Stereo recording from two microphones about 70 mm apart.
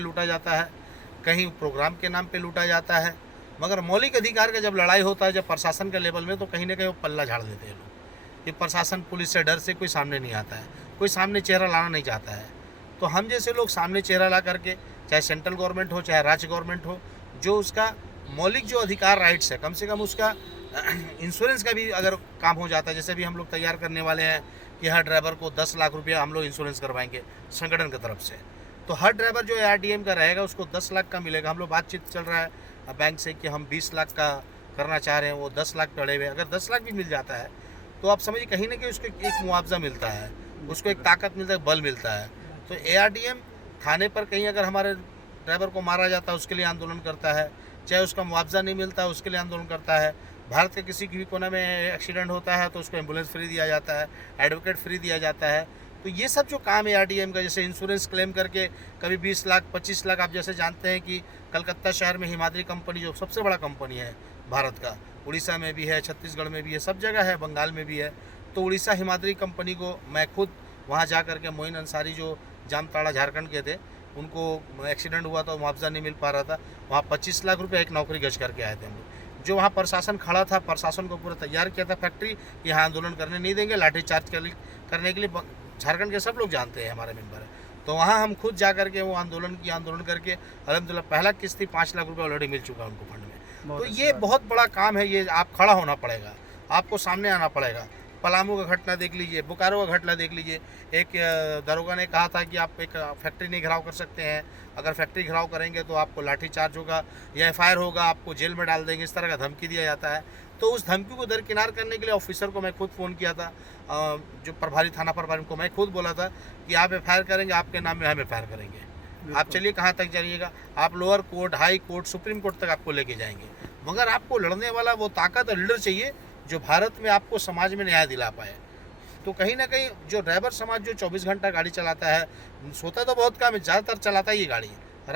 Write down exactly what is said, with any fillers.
लूटा जाता है, कहीं प्रोग्राम के नाम पे लूटा जाता है, मगर मौलिक अधिकार का जब लड़ाई होता है जब प्रशासन के लेवल में, तो कहीं ना कहीं वो पल्ला झाड़ देते हैं लोग। ये प्रशासन पुलिस से डर से कोई सामने नहीं आता है, कोई सामने चेहरा लाना नहीं चाहता है। तो हम जैसे लोग सामने चेहरा ला करके, चाहे सेंट्रल गवर्नमेंट हो चाहे राज्य गवर्नमेंट हो, जो उसका मौलिक जो अधिकार राइट्स है, कम से कम उसका इंश्योरेंस का भी अगर काम हो जाता है, जैसे भी हम लोग तैयार करने वाले हैं कि हर ड्राइवर को दस लाख रुपया हम लोग इंश्योरेंस करवाएंगे संगठन की तरफ से, तो हर ड्राइवर जो आर टी एम का रहेगा उसको दस लाख का मिलेगा। हम लोग बातचीत चल रहा है बैंक से कि हम बीस लाख का करना चाह रहे हैं, वो दस लाख पड़े हुए, अगर दस लाख भी मिल जाता है तो आप समझिए कहीं ना कहीं उसको एक मुआवजा मिलता है, उसको एक ताकत मिलता है, बल मिलता है। तो ए आर टी एम थाने पर कहीं अगर हमारे ड्राइवर को मारा जाता है उसके लिए आंदोलन करता है, चाहे उसका मुआवजा नहीं मिलता है उसके लिए आंदोलन करता है। भारत के किसी भी कोने में एक्सीडेंट होता है तो उसको एम्बुलेंस फ्री दिया जाता है, एडवोकेट फ्री दिया जाता है। तो ये सब जो काम है आर टी एम का, जैसे इंश्योरेंस क्लेम करके कभी बीस लाख पच्चीस लाख, आप जैसे जानते हैं कि कलकत्ता शहर में हिमाद्री कंपनी जो सबसे बड़ा कंपनी है भारत का, उड़ीसा में भी है, छत्तीसगढ़ में भी है, सब जगह है, बंगाल में भी है। तो उड़ीसा हिमाद्री कंपनी को मैं खुद वहाँ जा कर के, मोइन अंसारी जो जामताड़ा झारखंड के थे, उनको एक्सीडेंट हुआ था, मुआवजा नहीं मिल पा रहा था, वहाँ पच्चीस लाख रुपये एक नौकरी गज करके आए थे हम लोग। जो वहाँ प्रशासन खड़ा था, प्रशासन को पूरा तैयार किया था फैक्ट्री, यहाँ आंदोलन करने नहीं देंगे, लाठी चार्ज करने के लिए झारखंड के सब लोग जानते हैं, हमारे मेंबर है। तो वहाँ हम खुद जा करके वो आंदोलन की आंदोलन करके अल्हम्दुलिल्लाह पहला किस्ती पाँच लाख रुपये ऑलरेडी मिल चुका है उनको फंड में। तो ये बहुत बड़ा काम है, ये आप खड़ा होना पड़ेगा, आपको सामने आना पड़ेगा। पलामू का घटना देख लीजिए, बोकारो का घटना देख लीजिए। एक दरोगा ने कहा था कि आप एक फैक्ट्री नहीं घिराव कर सकते हैं, अगर फैक्ट्री घिराव करेंगे तो आपको लाठी चार्ज होगा या एफ आई आर होगा, आपको जेल में डाल देंगे, इस तरह का धमकी दिया जाता है। तो उस धमकी को दरकिनार करने के लिए ऑफिसर को मैं खुद फ़ोन किया था, जो प्रभारी थाना प्रभारी को मैं खुद बोला था कि आप एफ आई आर करेंगे, आपके नाम में हम एफ आई आर करेंगे, आप चलिए कहाँ तक जाइएगा, आप lower court, high court, supreme court तक आपको लेके जाएंगे। मगर आपको लड़ने वाला वो ताकत और लीडर चाहिए जो भारत में आपको समाज में न्याय दिला पाए। तो कहीं ना कहीं जो ड्राइवर समाज जो चौबीस घंटा गाड़ी चलाता है, सोता तो बहुत कम है, ज़्यादातर चलाता ही गाड़ी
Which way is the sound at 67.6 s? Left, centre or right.
Left.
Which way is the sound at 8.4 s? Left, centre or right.
Left.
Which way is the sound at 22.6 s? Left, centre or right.
Left.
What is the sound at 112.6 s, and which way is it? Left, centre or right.
Speech, left.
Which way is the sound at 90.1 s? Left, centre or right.
Left.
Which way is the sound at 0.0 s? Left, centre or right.
Left.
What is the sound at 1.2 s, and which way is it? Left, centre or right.
A man's voice, left.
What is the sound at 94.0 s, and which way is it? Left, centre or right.
A man's voice, left.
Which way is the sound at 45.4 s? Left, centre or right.
Left.